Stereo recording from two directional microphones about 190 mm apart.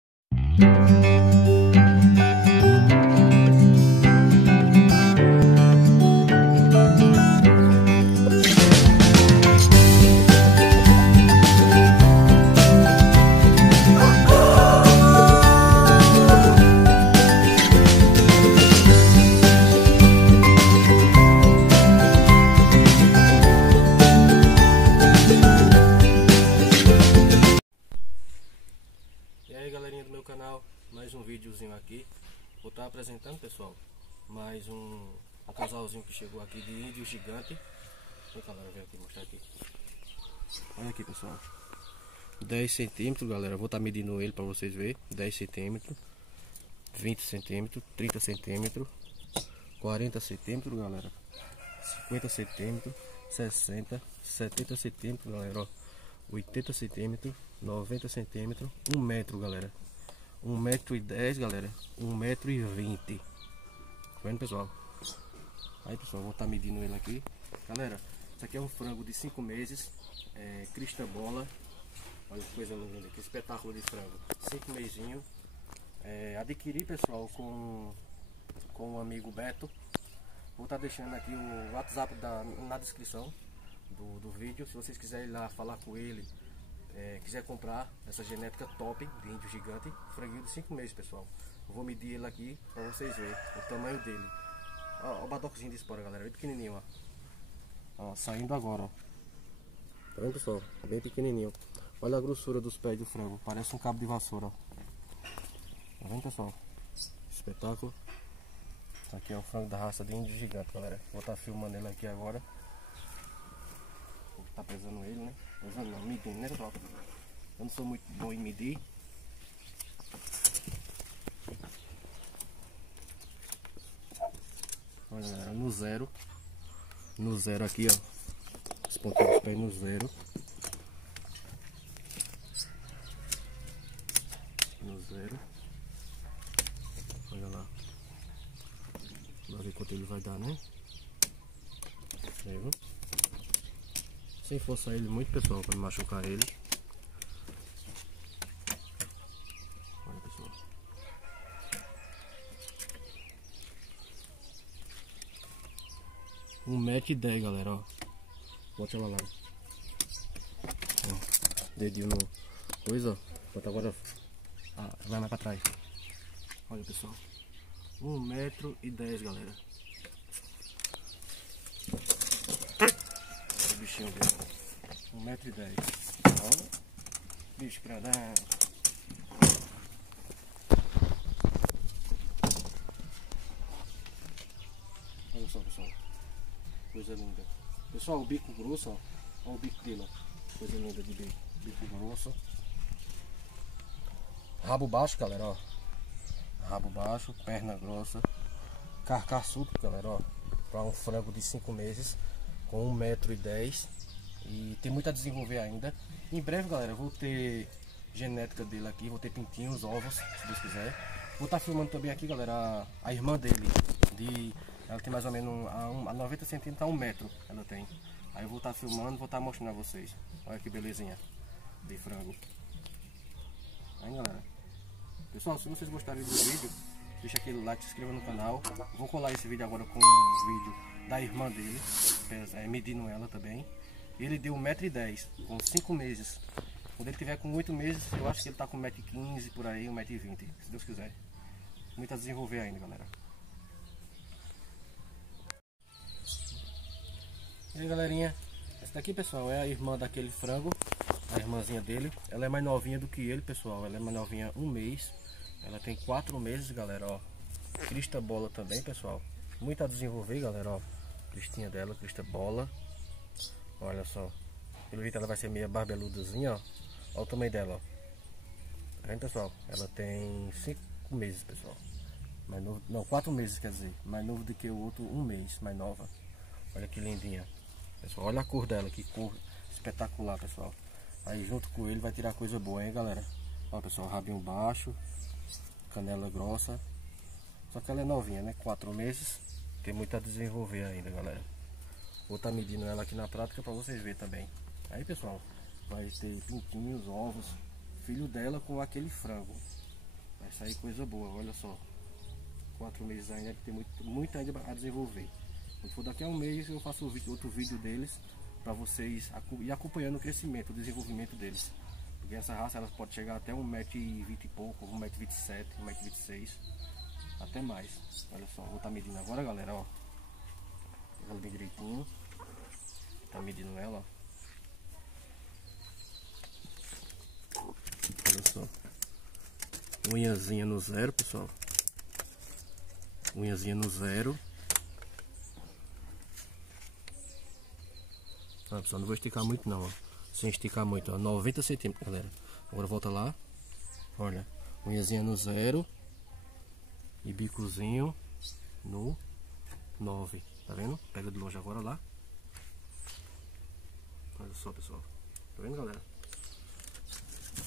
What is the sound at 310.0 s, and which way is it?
Speech, 10° left (ahead or behind).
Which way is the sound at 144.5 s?
25° right (ahead or behind).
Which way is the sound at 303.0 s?
15° left (ahead or behind).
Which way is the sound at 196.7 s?
5° left (ahead or behind).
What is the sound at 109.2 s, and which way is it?
Speech, 25° left (ahead or behind).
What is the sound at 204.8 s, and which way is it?
Speech, 30° right (ahead or behind).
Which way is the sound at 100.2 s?
20° left (ahead or behind).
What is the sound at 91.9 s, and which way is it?
Speech, 10° left (ahead or behind).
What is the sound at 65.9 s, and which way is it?
Speech, 15° right (ahead or behind).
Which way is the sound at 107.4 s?
35° left (ahead or behind).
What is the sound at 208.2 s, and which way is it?
Speech, 5° right (ahead or behind).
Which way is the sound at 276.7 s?
Centre (ahead or behind).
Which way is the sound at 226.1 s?
Centre (ahead or behind).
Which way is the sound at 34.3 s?
15° right (ahead or behind).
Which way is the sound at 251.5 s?
Centre (ahead or behind).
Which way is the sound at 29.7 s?
10° right (ahead or behind).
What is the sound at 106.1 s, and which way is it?
Speech, 25° left (ahead or behind).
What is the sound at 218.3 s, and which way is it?
Speech, 5° left (ahead or behind).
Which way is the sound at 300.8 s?
10° left (ahead or behind).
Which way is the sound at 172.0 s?
15° right (ahead or behind).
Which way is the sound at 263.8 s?
10° left (ahead or behind).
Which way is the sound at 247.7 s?
20° right (ahead or behind).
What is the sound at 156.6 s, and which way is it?
Speech, 30° right (ahead or behind).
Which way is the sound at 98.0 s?
5° left (ahead or behind).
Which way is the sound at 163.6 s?
30° left (ahead or behind).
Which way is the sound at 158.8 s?
45° right (ahead or behind).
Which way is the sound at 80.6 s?
10° left (ahead or behind).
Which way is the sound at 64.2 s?
Centre (ahead or behind).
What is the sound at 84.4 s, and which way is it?
Speech, 10° left (ahead or behind).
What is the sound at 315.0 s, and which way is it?
Speech, 10° left (ahead or behind).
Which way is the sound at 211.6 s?
Centre (ahead or behind).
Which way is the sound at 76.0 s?
5° left (ahead or behind).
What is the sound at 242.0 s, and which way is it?
Speech, 5° left (ahead or behind).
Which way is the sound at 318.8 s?
Centre (ahead or behind).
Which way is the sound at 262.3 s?
5° left (ahead or behind).